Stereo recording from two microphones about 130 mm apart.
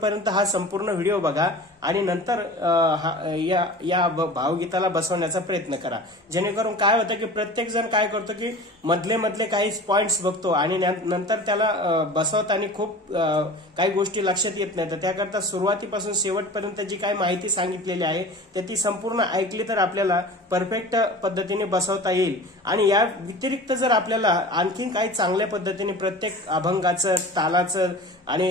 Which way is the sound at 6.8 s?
35° right (ahead or behind).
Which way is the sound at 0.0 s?
30° right (ahead or behind).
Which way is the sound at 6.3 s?
25° right (ahead or behind).